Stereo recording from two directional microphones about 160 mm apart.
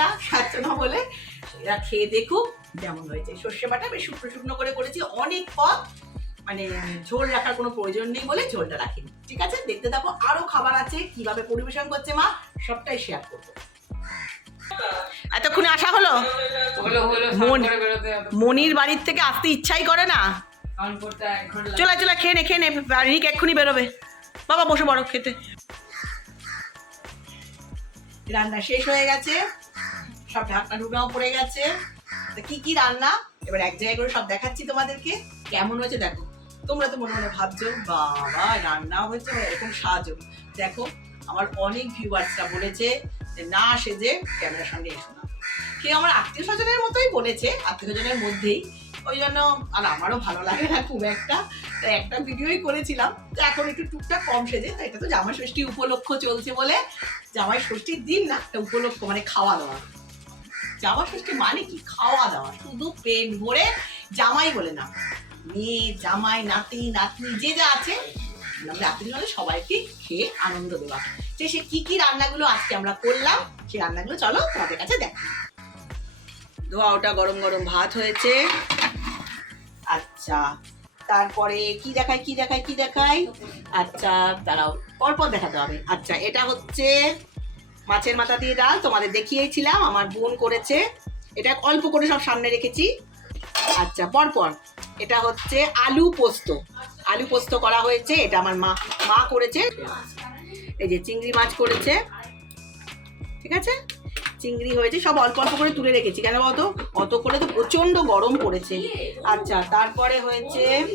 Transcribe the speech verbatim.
খাচ্ছে না বলে এরা খেয়ে দেখুক যেমন হয়েছে। সর্ষে বাটা বেশ শুকনো শুকনো করে করেছি, অনেক পদ, মানে ঝোল রাখার কোনো প্রয়োজন নেই বলে ঝোলটা রাখিনি। ঠিক আছে, দেখতে থাকো, আরো খাবার আছে, কিভাবে পরিবেশন করছে মা সবটাই শেয়ার করবো। এতক্ষণে আসা হলো, মনির বাড়ির থেকে আসতে ইচ্ছাই করে না। চলে চলে খেয়ে নে খেয়ে নে, রিক এক্ষুনি বেরোবে। বাবা বসে বড় খেতে। রান্না শেষ হয়ে গেছে, সব ঢাকনা ঢুকনাও পড়ে গেছে। কি কি রান্না এবার এক জায়গায় করে সব দেখাচ্ছি তোমাদেরকে, কেমন হয়েছে দেখো। তোমরা তো মনে মনে ভাবছো বাবা রান্না হয়েছে এরকম সাজো। দেখো আমার অনেক ভিউয়ার্সরা বলেছে না সেজে ক্যামেরার সামনে এসো না, কেউ আমার আত্মীয় স্বজনের মতোই বলেছে, আত্মীয় স্বজনের মধ্যেই, ওই জন্য আর আমারও ভালো লাগে না খুব একটা, তাই একটা ভিডিওই করেছিলাম। তো এখন একটু টুকটাক কম সেজে, তো এটা তো জামাই ষষ্ঠী উপলক্ষ চলছে বলে, জামাই ষষ্ঠীর দিন না একটা উপলক্ষ, মানে খাওয়া দাওয়া। জামাই ষষ্ঠী মানে কি খাওয়া দাওয়া, শুধু পেট ভরে, জামাই বলে না, মেয়ে জামাই নাতি নাতনি যে যা আছে রাত্রি হলে সবাইকে খেয়ে আনন্দ দেওয়া। যে সে কি কি রান্নাগুলো আজকে আমরা করলাম সেই রান্নাগুলো চলো তোমাদের কাছে দেখো। ধোয়া ওটা গরম গরম ভাত হয়েছে। আচ্ছা তারপরে কি দেখাই কি দেখাই কি দেখাই আচ্ছা দাঁড়াও পরপর দেখাতে হবে। আচ্ছা এটা হচ্ছে মাছের মাথা দিয়ে ডাল, তোমাদের দেখিয়েছিলাম, আমার বোন করেছে, এটা অল্প করে সব সামনে রেখেছি। আচ্ছা পরপর এটা হচ্ছে আলু পোস্ত, আলু পোস্ত করা হয়েছে, এটা আমার মা মা করেছে। এই যে চিংড়ি মাছ করেছে, ঠিক আছে, চিংড়ি হয়েছে, সব অল্প অল্প করে তুলে রেখেছি, কেন বলতো অত করে তো প্রচন্ড গরম পড়েছে। আচ্ছা তারপরে হয়েছে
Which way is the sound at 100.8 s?
70° right (ahead or behind).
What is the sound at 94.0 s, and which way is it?
A woman's voice, 75° right (ahead or behind).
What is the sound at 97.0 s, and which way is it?
Speech, 60° right (ahead or behind).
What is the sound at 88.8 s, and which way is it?
A woman's voice, 70° right (ahead or behind).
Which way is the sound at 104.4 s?
60° right (ahead or behind).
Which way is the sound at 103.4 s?
70° right (ahead or behind).